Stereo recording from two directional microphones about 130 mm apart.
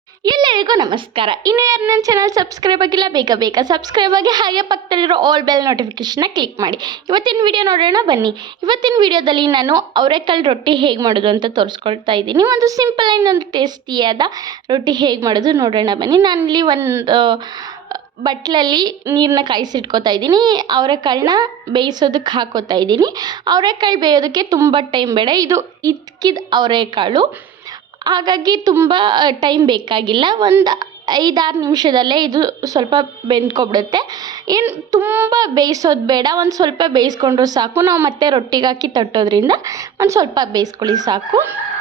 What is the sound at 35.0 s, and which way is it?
Child singing, 15° right (ahead or behind).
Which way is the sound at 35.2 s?
30° right (ahead or behind).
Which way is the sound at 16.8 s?
20° right (ahead or behind).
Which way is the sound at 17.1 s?
40° right (ahead or behind).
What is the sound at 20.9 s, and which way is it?
A woman's voice, 35° right (ahead or behind).